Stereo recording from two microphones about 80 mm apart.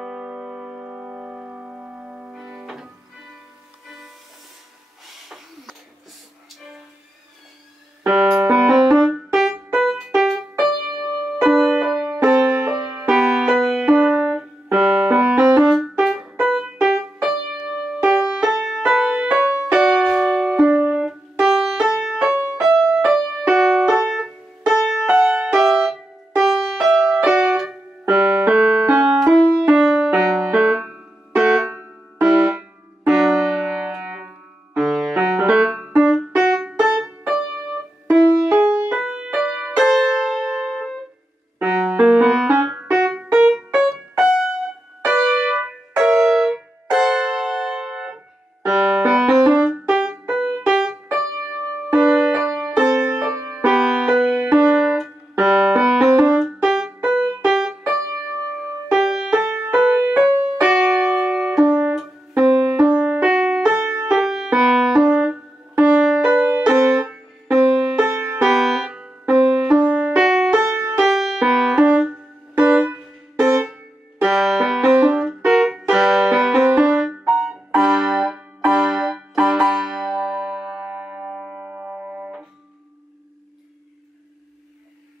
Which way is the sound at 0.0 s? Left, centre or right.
Centre.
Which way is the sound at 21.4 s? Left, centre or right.
Centre.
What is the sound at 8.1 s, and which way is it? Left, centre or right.
Keyboard, centre.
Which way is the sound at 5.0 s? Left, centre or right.
Centre.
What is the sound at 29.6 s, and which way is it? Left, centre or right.
Music, centre.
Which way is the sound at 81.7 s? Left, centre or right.
Centre.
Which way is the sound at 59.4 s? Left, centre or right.
Centre.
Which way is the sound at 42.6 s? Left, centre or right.
Centre.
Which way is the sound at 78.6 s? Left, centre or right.
Centre.